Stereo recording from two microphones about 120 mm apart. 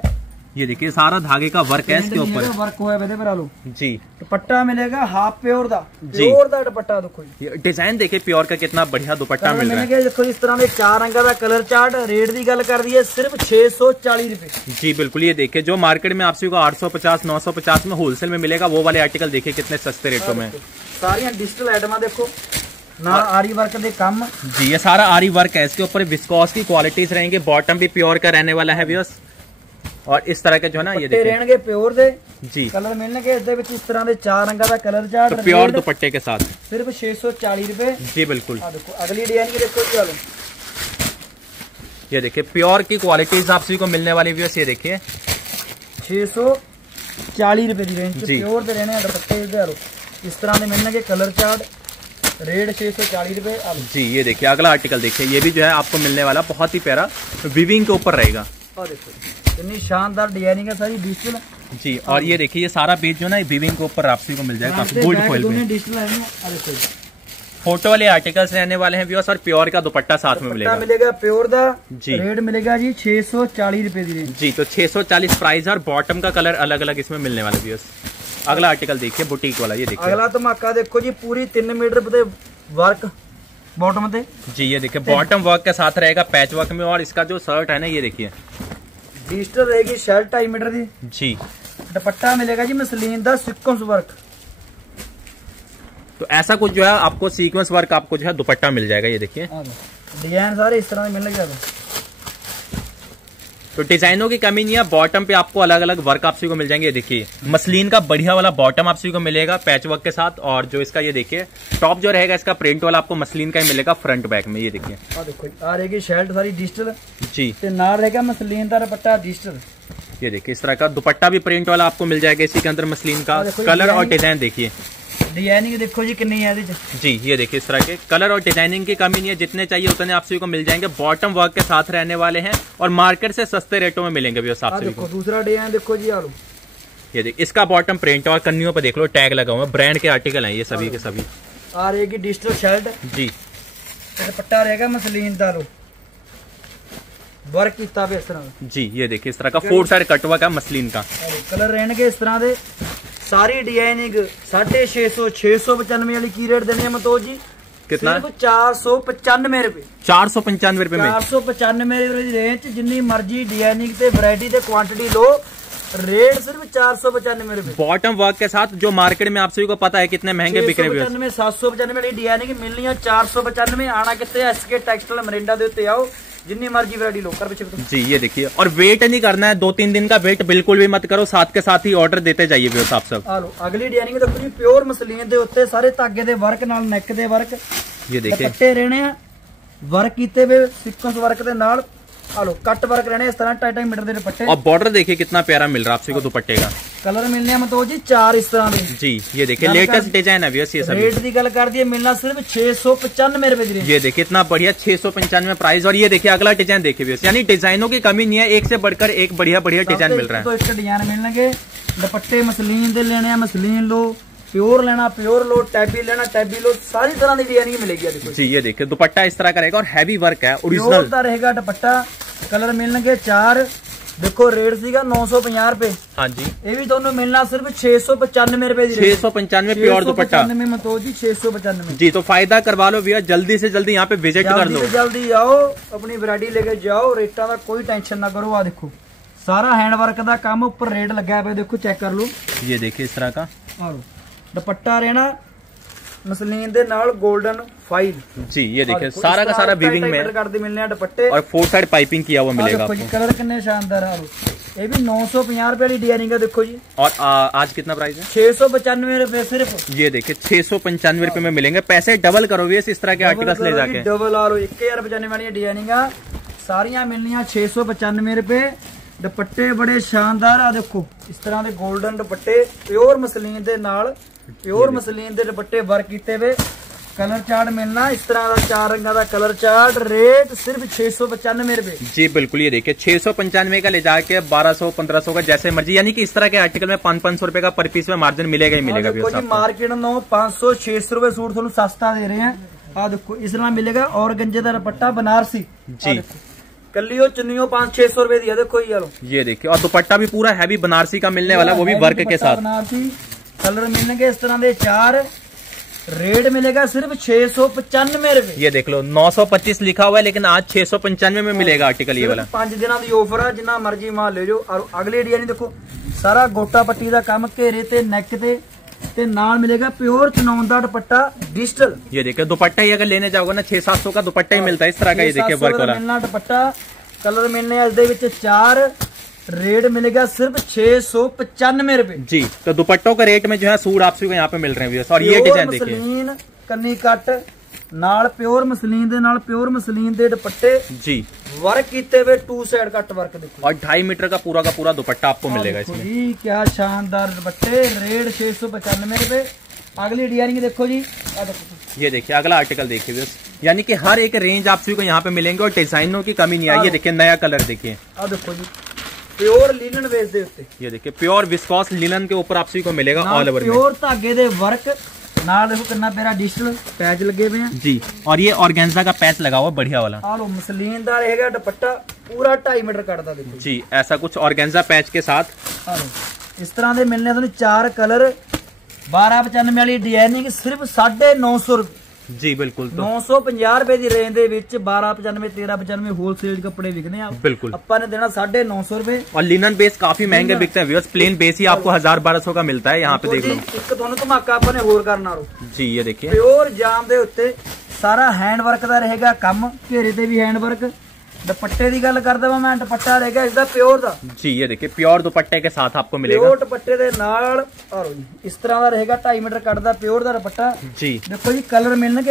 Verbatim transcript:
ये देखिए सारा धागे का वर्क है इसके ऊपर, वर्क हुआ है जी। दुपट्टा मिलेगा हाफ प्योर दा, प्योर दा दुपट्टा देखो जी। डिजाइन देखिए प्योर का कितना बढ़िया दुपट्टा मिल रहा है। देखो इस तरह में चार रंगा का कलर चार्ट। रेट की गल कर दी है सिर्फ छह सौ चालीस रुपए जी। बिल्कुल ये देखिए जो मार्केट में आपसे आठ सौ पचास नौ सौ पचास में होलसेल में मिलेगा वो वाले आर्टिकल देखिए कितने सस्ते रेटों में। सारी डिजिटल आइटम देखो ना, आरी वर्क दे काम जी। ये सारा आरी वर्क है, इसके ऊपर विस्कोस की क्वालिटीज रहेंगे। बॉटम भी प्योर का रहने वाला है व्यूअर्स। और इस तरह के जो है ना ये देखिए प्योर दे जी। कलर मिलने के इस तरह के चार रंगा का कलर चार्ट तो प्योर दुपट्टे के साथ सिर्फ छह सौ चालीस रुपए जी। बिल्कुल देखो अगली डिजाइन की देखो चलो, ये देखिए प्योर की क्वालिटीज आप सभी को मिलने वाली व्यूअर्स। ये देखिए छह सौ चालीस रुपए की रेंज प्योर दे रहने दुपट्टे इस तरह के मिलने के कलर चार्ट। रेट छह सौ चालीस रुपए जी। ये देखिए अगला आर्टिकल देखिए, ये भी जो है आपको मिलने वाला बहुत ही प्यारा विविंग के ऊपर रहेगा। और देखो इतनी शानदार डिजाइनिंग है सारी डिजिटल जी। और ये देखिए ये सारा पेज जो ना विविंग के ऊपर आपसी को मिल जाएगा गोल्ड फॉइल में डिजिटल। फोटो वाले आर्टिकल्स रहने वाले हैं व्यूअर्स और प्योर का दुपट्टा साथ में मिलेगा मिलेगा प्योर दा जी। रेट मिलेगा जी छह सौ चालीस रुपए जी। तो छह सौ चालीस प्राइस और बॉटम का कलर अलग अलग इसमें मिलने वाले व्यूअर्स। अगला आर्टिकल देखिए बुटीक वाला, ये देखिए अगला धमाका देखो जी। पूरी तीन मीटर वर्क बॉटम दे जी। ये देखिए बॉटम वर्क के साथ रहेगा पैच वर्क में। और इसका जो शर्ट है ना ये देखिए डिजिटल रहेगी शर्ट ढाई मीटर दी जी। दुपट्टा मिलेगा जी मसलीन दा सीक्वेंस वर्क। तो ऐसा कुछ जो है आपको सीक्वेंस वर्क आपको जो है दुपट्टा मिल जाएगा। ये देखिए डिजाइन सारे इस तरह मिल जाएगा। तो डिजाइनों की कमी नहीं है। बॉटम पे आपको अलग अलग वर्क आप सभी को मिल जाएंगे। ये देखिए मसलिन का बढ़िया वाला बॉटम आप सभी को मिलेगा पैच वर्क के साथ। और जो इसका ये देखिए टॉप जो रहेगा इसका प्रिंट वाला आपको मसलिन का ही मिलेगा फ्रंट बैक में। ये देखिए आ रहेगी शर्ट सारी डिजिटल जी। नार रहेगा मसलिन का दुपट्टा डिजिटल। ये देखिए इस तरह का दुपट्टा भी प्रिंट वाला आपको मिल जाएगा इसी के अंदर मसलिन का। कलर और डिजाइन देखिए डिजाइनिंग देखो जी कितनी है जी। ये देखिए इस तरह के कलर और डिजाइनिंग की कमी नहीं है। जितने चाहिए उतने आप सभी को मिल जाएंगे। बॉटम वर्क के साथ रहने वाले हैं और मार्केट से सस्ते रेटों में मिलेंगे भी आप सभी को। दूसरा डिजाइन देखो जी यार, ये देखिए इसका बॉटम प्रिंट और कन्नियों पे देख लो टैग लगा हुआ है। ब्रांड के आर्टिकल हैं ये सभी के सभी। आ रहेगी डिजिटल शर्ट जी। दुपट्टा रहेगा मसलिन दारो वर्क इस तरह जी। ये देखिए इस तरह का फोर साइड कटवर्क है मसलिन का। कलर रहने के इस तरह दे सारी डिजाइनिंग साढ़े छे सौ छह सौ पचानवे वाली की रेट देनी है मतोज जी। कितना? चार सौ पचानवे रुपए चार सौ पंचानवे रुपए में चार सौ पचानवे रेंज। जिन्नी मर्जी डिजाइनिंग ते वैरायटी ते क्वांटिटी लो, रेट सिर्फ चार सौ पचानवे रुपए। बॉटम वर्क के साथ जो मार्केट में आप सभी को पता है कितने महंगे बिक रहे हैं। सात सौ पचानवे वाली डिजाइनिंग मिलनी है चार सौ पचानवे। आना कितने एसके टेक्सटाइल मरिंडा दे उत्ते आओ, जितनी मर्जी वैरायटी लो कर पीछे जी। ये देखिए और वेट नहीं करना है, दो तीन दिन का वेट बिल्कुल भी मत करो, साथ के साथ ही ऑर्डर देते जाइए व्यूअर्स आप सब। आलो अगली डिजाइनिंग देखो जी प्योर मसलिन दे उत्ते सारे धागे दे वर्क नाल नेक दे वर्क। ये देखिए कट्टे रहने वर्क कीते हुए सीक्वेंस वर्क दे नाल। आलो कट वर्क रहने इस तरह ढाई ढाई मीटर दे दुपट्टे। और बॉर्डर देखिए कितना प्यारा मिल रहा है आपसे को दुपट्टे का। कलर मिलने में तो जी चार इस तरह दे जी। ये देखिए लेटेस्ट डिजाइन है व्यूअर्स। ये सब रेट की गल कर दिए मिलना सिर्फ छह सौ पचानवे रुपए। ये देखिए इतना बढ़िया छह सौ पंचानवे प्राइस। और ये देखिए अगला डिजाइन देखिए व्यूअर्स, यानी डिजाइनों की कमी नहीं है, एक से बढ़कर एक बढ़िया बढ़िया डिजाइन मिल रहा है। तो इसके डिजाइन मिलने दुपट्टे मसलिन दे लेने मसलिन लो, प्योर लेना प्योर लो, टैबी लेना टैबी लो, सारी तरह की डिजाइनिंग मिलेगी जी। ये देखिए दुपट्टा इस तरह का रहेगा और हैवी वर्क है ओरिजिनल रहेगा दुपट्टा। कलर मिलने चार देखो रेट सीगा नौ सौ पचास रुपए। हाँ जी ये भी ਤੁਹਾਨੂੰ मिलना सिर्फ छह सौ पचानवे रुपए दी छह सौ पंचानवे प्योर दुपट्टा मतोज जी छह सौ पचानवे जी। तो फायदा करवा लो भैया, जल्दी से जल्दी यहाँ पे विजिट कर लो, जल्दी आओ अपनी वैरायटी लेके जाओ। रेटा का कोई टेंशन ना करो। आ देखो सारा हैंड वर्क का काम ऊपर रेट लगा है, देखो चेक कर लो। ये देखिए इस तरह का दुपट्टा रहना मसलीन दे नाल गोल्डन फाइल जी। ये देखिए सारा का सारा वीविंग में कर दे मिलने दुपट्टे और फोर साइड पाइपिंग किया हुआ मिलेगा आपको। कलर कितने शानदार है। ये भी नौ सौ पचास रुपए की डिजाइनिंग है देखो जी। और आ, आज कितना प्राइस है? छह सौ पचानवे रुपए सिर्फ। ये देखिए छह सौ पंचानवे रुपए में मिलेंगे। पैसे डबल करोगे इस तरह के आर्टिकल्स ले जाके। डबल आ लो एक हजार पचानवे वाली डिजाइनिंग सारिया मिलनी छह सौ पचानवे रुपए। दुपट्टे बड़े शानदार आ देखो इस तरह के गोल्डन दुपट्टे प्योर मसलीन दे नाल प्योर मसलीन दे दुपट्टे वर्क किए हुए। कलर चार्ट मिलना इस तरह का चार रंगा का कलर चार्ट। रेट सिर्फ छह सौ पचानवे रुपए जी। बिल्कुल ये देखिए छह सौ पंचानवे का ले जाके बारह सौ पंद्रह सौ का जैसे मर्जी, यानी कि इस तरह के आर्टिकल में पांच पांच सौ रुपए का पर पीस में मार्जिन मिलेगा ही मिलेगा। देखो जी मार्केट में पांच सौ छह सौ रुपए सूट थोड़ा सस्ता दे रहे हैं। आ देखो इस तरह मिलेगा और गंजे का दुपट्टा बनारसी जी। कलियो चुनियो पाँच छह सौ रुपए दिया देखो ये। ये देखिए और दुपट्टा भी पूरा हैवी बनारसी का मिलने वाला, वो भी वर्क के साथ। बनारसी कलर मिलेंगे इस तरह के चार। रेट मिलेगा सिर्फ छह सौ पचानवे रुपए। ये देख लो नौ सौ पच्चीस लिखा हुआ है लेकिन आज छह सौ पंचानवे में मिलेगा आर्टिकल ये वाला। पांच दिन की ऑफर है, जितना मर्जी माल ले लो। और अगले डिजाइन देखो सारा गोटा पट्टी का काम घेरे ते नेक ते ते नाल मिलेगा प्योर चनौन दा दुपट्टा डिजिटल। ये देखिए दुपट्टा ही अगर लेने जाओगे ना छह सात सौ का दुपट्टा ही मिलता है इस तरह का। ये देखिए वर्क वाला मिलना दुपट्टा। कलर मिलने इस चार। रेट मिलेगा सिर्फ छह सौ पचानवे रुपए जी। तो दुपट्टों का रेट में जो है सूट आपसे यहाँ पे मिल रहे हैं। और ये डिजाइन देखिए मसलीन कन्नी कट नाल प्योर मसलीन दे नाल प्योर मसलीन दे दुपट्टे जी। वर्क किए हुए टू साइड कट वर्क देखो। और ढाई मीटर का पूरा का पूरा दुपट्टा आपको मिलेगा इसमें जी। क्या शानदार दुपट्टे। रेट छह सौ पचानवे रुपए। अगली डिजाइनिंग देखो जी। ये देखिए अगला आर्टिकल देखिए, यानी कि हर एक रेंज आप सभी को यहाँ पे मिलेंगे और डिजाइनों की कमी नहीं आई। ये देखिए नया कलर देखिए। अब देखो जी प्योर लिनन बेस दे उत्ते। ये देखिए प्योर विस्कोस लिनन के ऊपर आप सभी को मिलेगा ऑल ओवर में। प्योर धागे दे वर्क नाल देखो कितना प्यारा डिजिटल पैच लगे हुए हैं जी। और ये ऑर्गेन्जा का पैच लगा हुआ बढ़िया वाला। आलो मसलीन दा रहेगा दुपट्टा पूरा ढाई मीटर कटदा देखो जी। ऐसा कुछ ऑर्गेन्जा पैच के साथ। आलो इस तरह दे मिलने तुहानू चार कलर। बारह पचानवे वाली डिजाइनिंग सिर्फ साढ़े नौ सौ रुपए जी। बिल्कुल तो नौ सौ पंजाह रुपए की रेंज दे विच बारह पचानवे तेरह पचानवे होलसेल कपड़े बिकने हैं। बिल्कुल अपन ने देना साढ़े नौ सौ रुपए। और लिनन बेस काफी महंगे बिकते हैं व्यूअर्स। प्लेन बेस ही आपको हजार बारह सौ का मिलता है यहाँ पे देख लो। एक तुहानू धमाका अपन ने होर करना जी। ये देखिए प्योर जाम दे उत्ते सारा हैंड वर्क का रहेगा काम। घेरे ते भी हैंड वर्क। दुपट्टे की गल करदा वा मैं, दुपट्टा रहेगा इसदा प्योर दा जी। ये देखिए प्योर दुपट्टे के साथ आपको मिलेगा। प्योर दुपट्टे दे नाल और इस तरह का रहेगा ढाई मीटर कट दा प्योर दा दुपट्टा जी। देखो जी कलर मिलने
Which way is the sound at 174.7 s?
15° left (ahead or behind).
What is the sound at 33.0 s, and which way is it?
Speech, 40° left (ahead or behind).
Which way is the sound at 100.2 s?
40° left (ahead or behind).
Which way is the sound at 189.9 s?
50° left (ahead or behind).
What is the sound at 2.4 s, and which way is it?
Speech, 35° left (ahead or behind).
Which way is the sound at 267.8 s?
20° left (ahead or behind).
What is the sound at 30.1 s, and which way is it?
Speech, 20° left (ahead or behind).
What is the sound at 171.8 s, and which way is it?
Speech, 30° left (ahead or behind).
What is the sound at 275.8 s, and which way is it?
Speech, 5° right (ahead or behind).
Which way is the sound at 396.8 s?
25° left (ahead or behind).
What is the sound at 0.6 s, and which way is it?
Speech, 20° left (ahead or behind).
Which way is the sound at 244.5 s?
50° left (ahead or behind).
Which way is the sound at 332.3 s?
20° left (ahead or behind).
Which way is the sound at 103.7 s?
10° left (ahead or behind).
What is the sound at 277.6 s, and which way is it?
Speech, centre (ahead or behind).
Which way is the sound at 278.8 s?
30° left (ahead or behind).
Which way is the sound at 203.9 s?
15° left (ahead or behind).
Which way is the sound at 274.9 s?
40° left (ahead or behind).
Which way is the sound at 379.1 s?
50° left (ahead or behind).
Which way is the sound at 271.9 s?
15° left (ahead or behind).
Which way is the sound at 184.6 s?
35° left (ahead or behind).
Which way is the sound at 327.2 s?
35° left (ahead or behind).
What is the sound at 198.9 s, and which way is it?
Speech, 15° left (ahead or behind).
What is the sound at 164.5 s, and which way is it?
Speech, 40° left (ahead or behind).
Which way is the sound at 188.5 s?
90° left.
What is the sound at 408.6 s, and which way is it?
Speech, 35° left (ahead or behind).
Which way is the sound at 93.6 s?
15° left (ahead or behind).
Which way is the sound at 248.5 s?
25° left (ahead or behind).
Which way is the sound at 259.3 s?
55° left (ahead or behind).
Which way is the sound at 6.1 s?
20° left (ahead or behind).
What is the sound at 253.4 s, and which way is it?
Speech, 45° left (ahead or behind).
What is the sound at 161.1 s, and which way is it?
Speech, 45° left (ahead or behind).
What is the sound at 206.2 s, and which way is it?
Speech, 15° left (ahead or behind).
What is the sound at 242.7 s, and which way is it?
Speech, 15° left (ahead or behind).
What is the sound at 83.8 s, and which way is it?
Speech, 10° left (ahead or behind).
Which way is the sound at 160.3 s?
20° left (ahead or behind).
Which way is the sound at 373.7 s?
15° left (ahead or behind).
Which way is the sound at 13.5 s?
25° left (ahead or behind).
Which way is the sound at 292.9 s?
75° left (ahead or behind).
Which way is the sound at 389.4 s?
20° left (ahead or behind).